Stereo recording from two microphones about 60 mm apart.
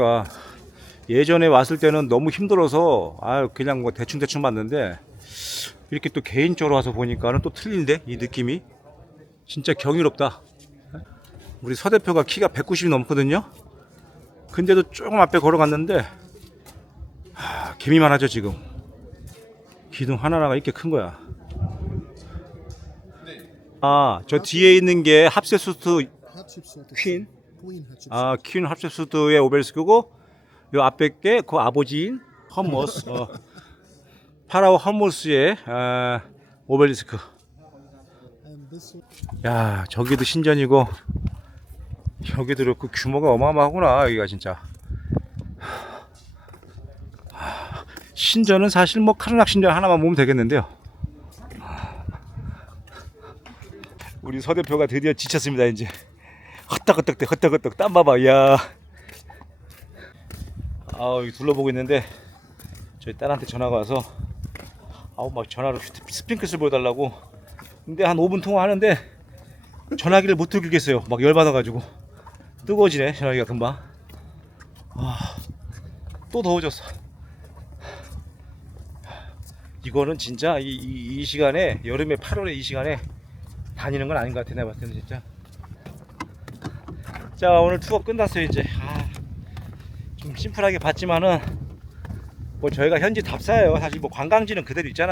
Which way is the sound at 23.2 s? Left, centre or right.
Centre.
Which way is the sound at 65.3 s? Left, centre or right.
Centre.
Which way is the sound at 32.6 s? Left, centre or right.
Centre.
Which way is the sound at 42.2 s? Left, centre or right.
Centre.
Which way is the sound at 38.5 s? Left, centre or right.
Left.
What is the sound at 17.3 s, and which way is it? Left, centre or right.
Speech, centre.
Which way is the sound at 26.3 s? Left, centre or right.
Left.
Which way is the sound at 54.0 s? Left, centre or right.
Centre.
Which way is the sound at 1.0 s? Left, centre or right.
Centre.